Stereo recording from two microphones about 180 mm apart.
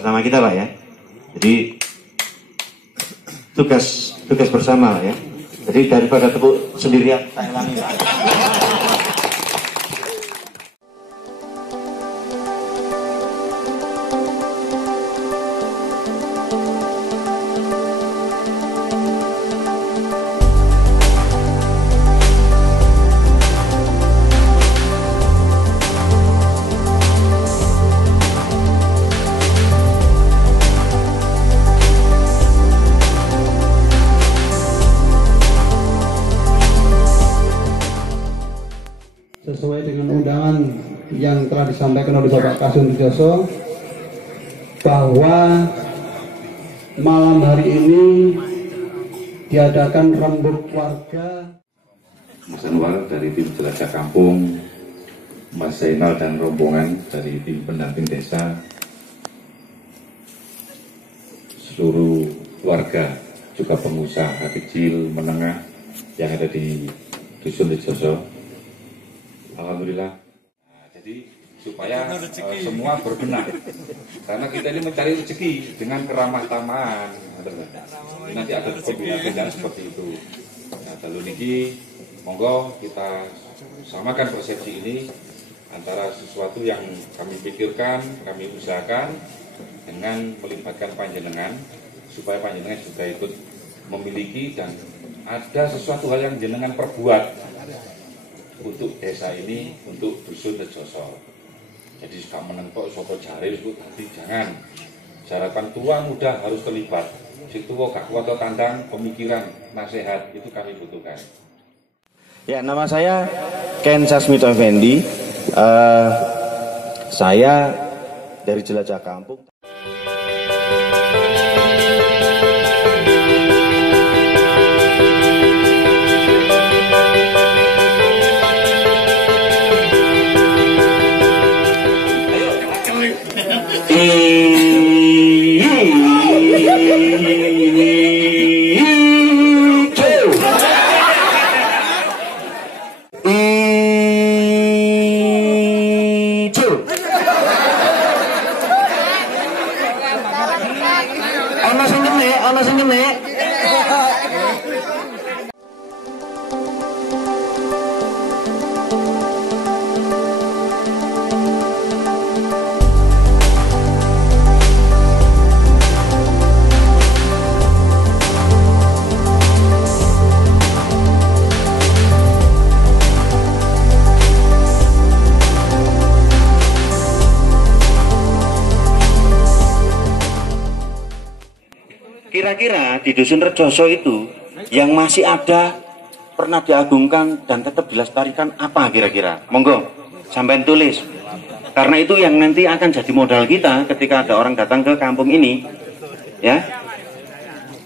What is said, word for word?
sama kita Pak ya. Jadi tugas tugas bersama ya. Jadi daripada tepuk sendirian, saya ulangi Pak. Sesuai dengan undangan yang telah disampaikan oleh Bapak Kasum Wijoso, bahwa malam hari ini diadakan rembuk warga. Mas Anwar dari tim Jelajah Kampung, Mas Zainal dan rombongan dari tim pendamping desa, seluruh warga juga pengusaha kecil menengah yang ada di Dusun Wijoso. Alhamdulillah. Nah, jadi supaya uh, semua berbenah, karena kita ini mencari rezeki dengan keramah tamahan. Nanti ada pembinaan seperti itu. Nah, lalu niki, monggo kita samakan persepsi ini antara sesuatu yang kami pikirkan, kami usahakan dengan melibatkan panjenengan, supaya panjenengan juga ikut memiliki dan ada sesuatu hal yang jenengan perbuat untuk desa ini, untuk Dusun Wijoso. Jadi suka menentok sopo jari itu tadi jangan. Jarakan tua muda harus terlibat. Si tua gak kuat tandang, pemikiran, nasihat itu kami butuhkan. Ya, nama saya Ken Sasmito Effendi. Uh, saya dari Jelajah Kampung. Ana sing ngene, ana sing ngene. Kira-kira di Dusun Wijoso itu yang masih ada, pernah diagungkan dan tetap dilestarikan apa kira-kira? Monggo, sampai tulis. Karena itu yang nanti akan jadi modal kita ketika ada orang datang ke kampung ini, ya.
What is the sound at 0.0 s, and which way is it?
A man's voice, 10° right (ahead or behind).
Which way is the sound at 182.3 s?
55° right (ahead or behind).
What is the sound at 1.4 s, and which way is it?
Finger snapping, 60° right (ahead or behind).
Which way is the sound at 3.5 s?
Centre (ahead or behind).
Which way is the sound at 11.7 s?
Centre (ahead or behind).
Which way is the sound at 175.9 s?
Centre (ahead or behind).